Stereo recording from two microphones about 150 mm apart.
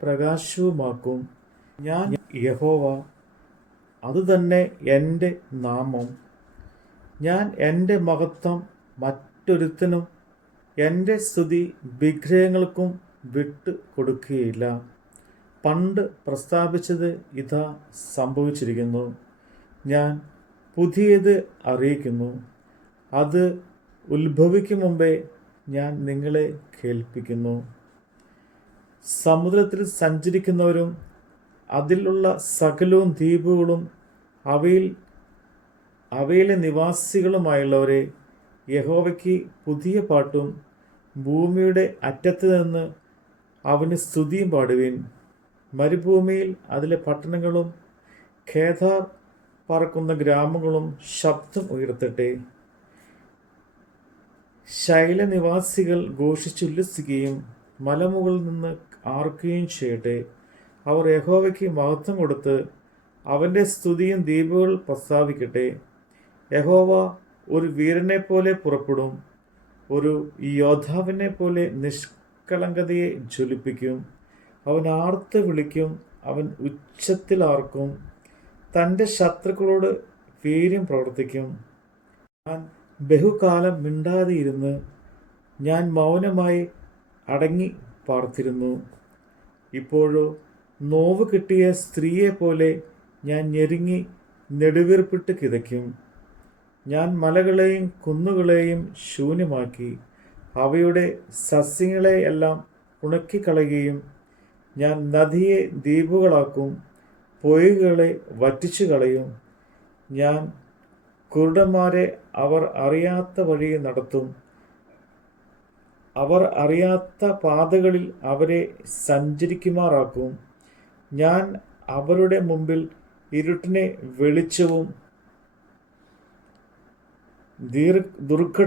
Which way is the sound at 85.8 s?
65° right (ahead or behind).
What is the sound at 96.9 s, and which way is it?
Speech, 70° right (ahead or behind).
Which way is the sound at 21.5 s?
60° right (ahead or behind).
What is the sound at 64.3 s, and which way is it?
Speech, 65° right (ahead or behind).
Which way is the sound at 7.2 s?
60° right (ahead or behind).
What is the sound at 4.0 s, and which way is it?
Speech, 55° right (ahead or behind).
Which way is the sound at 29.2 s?
60° right (ahead or behind).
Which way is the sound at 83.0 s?
65° right (ahead or behind).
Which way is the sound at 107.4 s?
70° right (ahead or behind).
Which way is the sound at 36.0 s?
65° right (ahead or behind).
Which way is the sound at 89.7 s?
65° right (ahead or behind).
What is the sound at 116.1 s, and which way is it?
Speech, 70° right (ahead or behind).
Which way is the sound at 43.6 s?
65° right (ahead or behind).